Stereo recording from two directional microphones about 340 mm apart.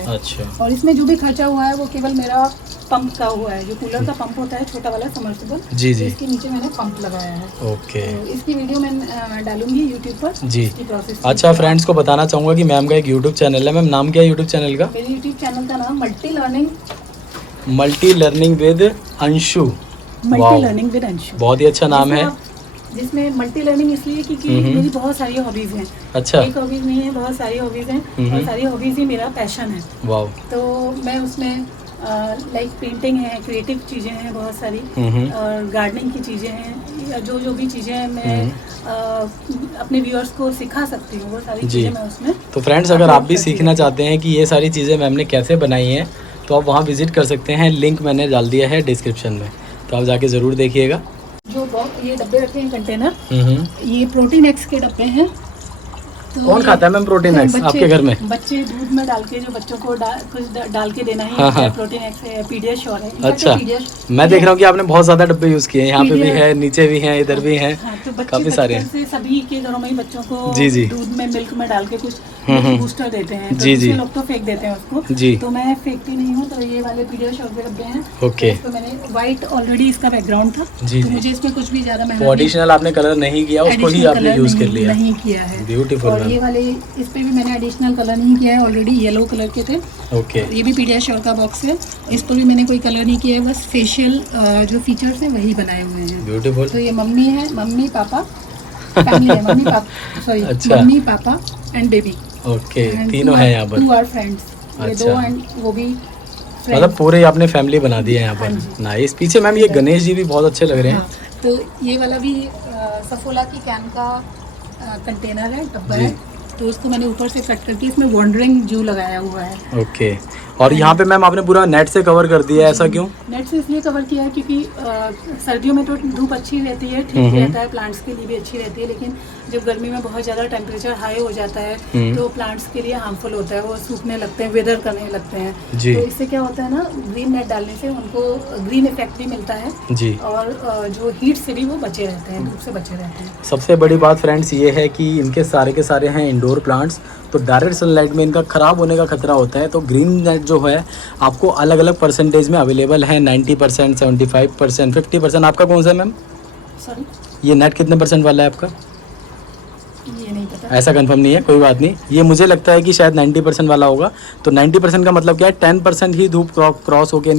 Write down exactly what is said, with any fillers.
अच्छा। और इसमें जो भी खर्चा हुआ है वो केवल मेरा पंप का हुआ है, जो कूलर का पंप होता है छोटा वाला समर्सिबल, जी जी, इसके नीचे मैंने पंप लगाया है। ओके। तो इसकी वीडियो मैं डालूंगी यूट्यूब पर जी, इसकी प्रोसेस। अच्छा, फ्रेंड्स को बताना चाहूँगा कि मैम का एक यूट्यूब चैनल है। मैम नाम क्या है यूट्यूब चैनल का? मेरे यूट्यूब चैनल का नाम multi learning multi learning with Anshu. Multi learning with Anshu, बहुत ही अच्छा नाम है। जिसमें मल्टी लर्निंग इसलिए क्योंकि मेरी बहुत सारी हॉबीज हैं। अच्छा। एक हॉबीज नहीं है, बहुत सारी हॉबीज हैं और सारी हॉबीज ही मेरा पैशन है। वाव। तो मैं उसमें लाइक पेंटिंग है, क्रिएटिव चीज़ें हैं बहुत सारी, और गार्डनिंग की चीज़ें हैं, जो जो भी चीज़ें हैं मैं आ, अपने व्यूअर्स को सिखा सकती हूँ, वो सारी चीज़ें मैं उसमें। तो फ्रेंड्स, अगर आप भी सीखना चाहते हैं कि ये सारी चीज़ें मैम ने कैसे बनाई हैं तो आप वहाँ विजिट कर सकते हैं। लिंक मैंने डाल दिया है डिस्क्रिप्शन में, तो आप जाके ज़रूर देखिएगा। जो ये डब्बे रखे हैं कंटेनर, ये प्रोटीन एक्स के डब्बे हैं। तो कौन खाता है मैम प्रोटीन एक्स आपके घर में? बच्चे दूध में डाल के, जो बच्चों को डा, कुछ डाल के देना ही हाँ हाँ। प्रोटीन एक्स है, पीडियाश्योर है। अच्छा, मैं देख रहा हूँ कि आपने बहुत ज्यादा डब्बे यूज किए हैं, यहाँ पे भी है, नीचे भी हैं, इधर भी हैं, हाँ, तो काफी सारे हैं। सभी के घरों में बच्चों को जी जी दूध में, मिल्क में डाल के कुछ बूस्टर देते हैं, जी जी, लोग तो फेंक देते हैं उसको जी, तो मैं फेंकती नहीं हूँ। तो ये वाले पीडियाश्योर के डब्बे हैं। ओके। तो मैंने व्हाइट ऑलरेडी इसका बैकग्राउंड था जी, मुझे इसमें कुछ भी ज्यादा मेहनत, एडिशनल आपने कलर नहीं किया, उसको ही आपने यूज कर लिया, नहीं किया है। ब्यूटीफुल। ये वाले इस पे भी मैंने एडिशनल कलर नहीं किया है, ऑलरेडी येलो कलर के थे। ओके। ये भी पीडियाश्योर का बॉक्स है, इस पर भी मैंने कोई कलर नहीं किया है, बस फेशियल जो फीचर्स है वही बनाए हुए हैं। ब्यूटीफुल। तो ये मम्मी है, मम्मी पापा फैमिली है, मम्मी पापा सॉरी अच्छा। Mummy papa and baby. Okay, तीनों हैं यहाँ पर, टू आर फ्रेंड्स, ये दो एंड वो भी, मतलब पूरे आपने फैमिली बना दी है यहाँ पर। नाइस। पीछे मैम ये गणेश जी भी बहुत अच्छे लग रहे हैं। तो ये वाला भी सफोला की कैन का कंटेनर है, डब्बा है, तो उसको मैंने ऊपर से कट करके इसमें वॉन्डरिंग जू लगाया हुआ है। ओके। और यहाँ पे मैम आपने पूरा नेट से कवर कर दिया है, ऐसा क्यों? नेट से इसलिए कवर किया है क्योंकि सर्दियों में तो धूप अच्छी रहती है, ठीक रहता है, प्लांट्स के लिए भी अच्छी रहती है, लेकिन जब गर्मी में बहुत ज़्यादा टेम्परेचर हाई हो जाता है तो प्लांट्स के लिए हार्मफुल होता है, वो सूखने लगते हैं, वेदर करने लगते हैं। तो इससे क्या होता है ना, ग्रीन नेट डालने से उनको ग्रीन इफेक्ट भी मिलता है जी, और जो हीट से भी वो बचे रहते हैं, धूप से बचे रहते हैं। सबसे बड़ी बात फ्रेंड्स ये है कि इनके सारे के सारे हैं इंडोर प्लांट्स, तो डायरेक्ट सनलाइट में इनका ख़राब होने का खतरा होता है। तो ग्रीन नेट जो है आपको अलग अलग परसेंटेज में अवेलेबल है, ninety percent, seventy five percent, fifty percent. आपका कौन सा है मैम? सॉरी, ये नेट कितने परसेंट वाला है आपका? ये नहीं पता, ऐसा कंफर्म नहीं है, कोई बात नहीं। ये मुझे लगता है कि शायद नाइन्टी परसेंट वाला होगा। तो नाइन्टी परसेंट का मतलब क्या है, टेन परसेंट ही धूप क्रॉस होकर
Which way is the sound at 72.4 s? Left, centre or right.
Centre.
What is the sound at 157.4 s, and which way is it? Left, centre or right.
A man's voice, left.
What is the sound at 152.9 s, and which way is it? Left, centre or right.
Speech, left.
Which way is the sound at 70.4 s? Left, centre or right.
Centre.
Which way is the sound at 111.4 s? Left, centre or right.
Centre.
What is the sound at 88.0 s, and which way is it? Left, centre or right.
Speech, right.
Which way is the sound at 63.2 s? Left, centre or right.
Centre.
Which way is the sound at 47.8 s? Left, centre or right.
Centre.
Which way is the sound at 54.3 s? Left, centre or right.
Right.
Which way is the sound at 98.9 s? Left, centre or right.
Centre.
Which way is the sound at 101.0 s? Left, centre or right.
Right.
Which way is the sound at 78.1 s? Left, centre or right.
Centre.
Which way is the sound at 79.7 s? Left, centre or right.
Right.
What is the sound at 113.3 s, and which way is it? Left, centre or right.
Speech, centre.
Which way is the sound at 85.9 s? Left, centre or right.
Centre.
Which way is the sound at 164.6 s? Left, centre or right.
Left.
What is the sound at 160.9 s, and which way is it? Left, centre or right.
Speech, left.